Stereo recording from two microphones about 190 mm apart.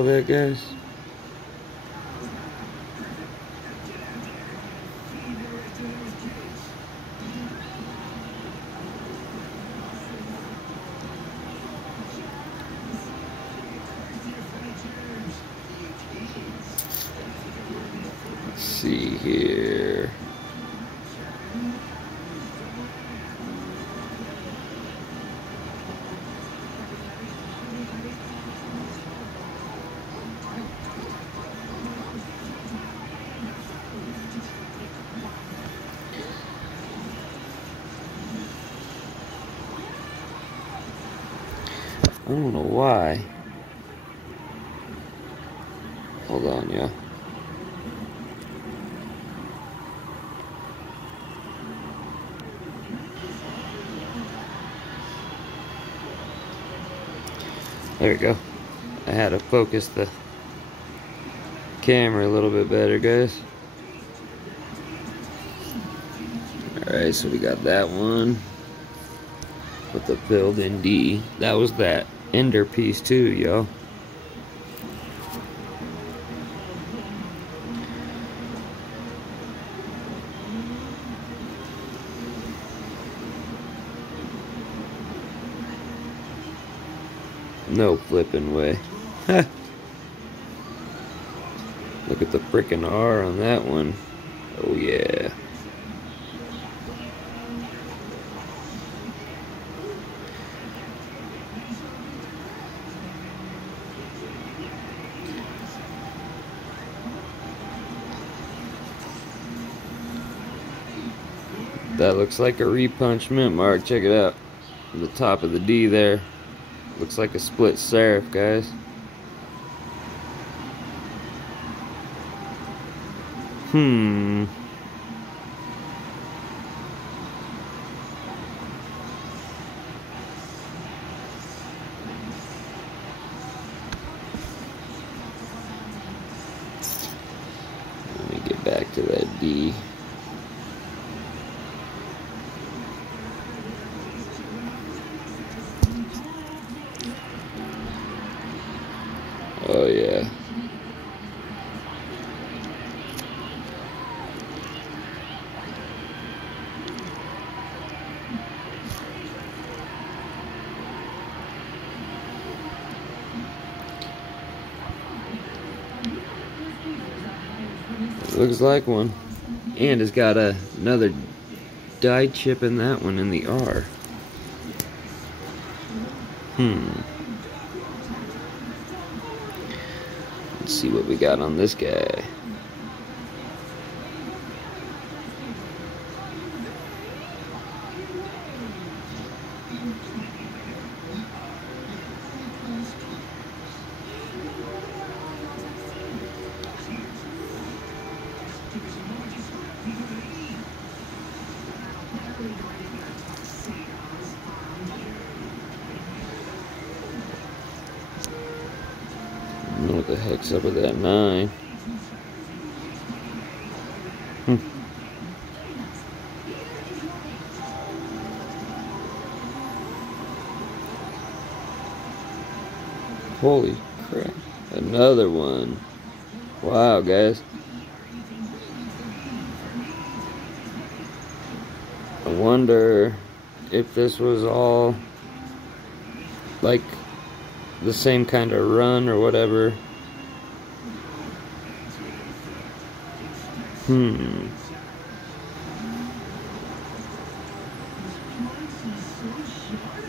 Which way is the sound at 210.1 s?
25° left (ahead or behind).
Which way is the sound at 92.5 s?
10° left (ahead or behind).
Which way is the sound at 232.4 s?
15° left (ahead or behind).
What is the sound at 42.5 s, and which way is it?
Speech, 10° left (ahead or behind).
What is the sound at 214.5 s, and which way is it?
Speech, 20° left (ahead or behind).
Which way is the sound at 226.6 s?
20° left (ahead or behind).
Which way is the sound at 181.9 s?
5° left (ahead or behind).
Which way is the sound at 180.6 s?
Centre (ahead or behind).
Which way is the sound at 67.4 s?
15° left (ahead or behind).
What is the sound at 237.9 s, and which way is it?
Speech, 25° left (ahead or behind).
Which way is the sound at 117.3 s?
20° left (ahead or behind).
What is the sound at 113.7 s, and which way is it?
Speech, 10° left (ahead or behind).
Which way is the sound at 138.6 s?
25° left (ahead or behind).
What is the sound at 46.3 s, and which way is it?
Speech, 20° left (ahead or behind).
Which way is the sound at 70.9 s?
Centre (ahead or behind).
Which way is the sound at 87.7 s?
10° left (ahead or behind).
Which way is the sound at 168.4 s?
20° left (ahead or behind).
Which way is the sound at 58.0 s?
15° left (ahead or behind).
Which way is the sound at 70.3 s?
15° left (ahead or behind).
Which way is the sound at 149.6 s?
20° left (ahead or behind).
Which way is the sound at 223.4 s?
20° left (ahead or behind).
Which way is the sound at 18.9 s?
65° left (ahead or behind).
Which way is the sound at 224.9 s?
20° left (ahead or behind).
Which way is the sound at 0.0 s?
25° left (ahead or behind).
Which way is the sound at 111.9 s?
20° left (ahead or behind).